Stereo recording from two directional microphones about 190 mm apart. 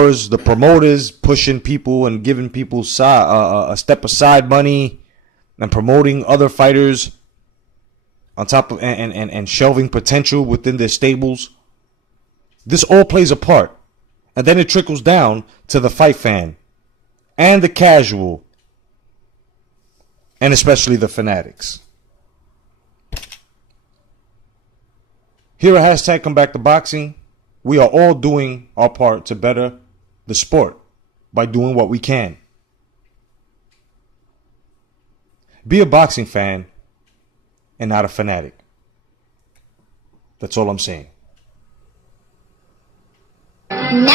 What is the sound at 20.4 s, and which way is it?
A man's voice, 40° right (ahead or behind).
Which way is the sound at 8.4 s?
40° right (ahead or behind).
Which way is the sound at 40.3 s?
45° right (ahead or behind).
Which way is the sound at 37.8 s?
40° right (ahead or behind).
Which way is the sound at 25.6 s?
40° right (ahead or behind).